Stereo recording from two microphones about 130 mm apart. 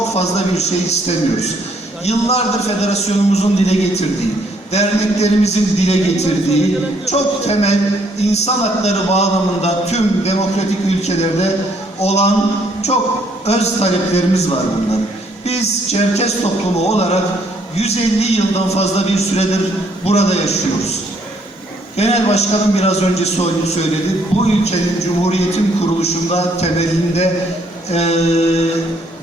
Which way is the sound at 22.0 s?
55° left (ahead or behind).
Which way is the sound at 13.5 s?
55° left (ahead or behind).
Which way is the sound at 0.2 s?
55° left (ahead or behind).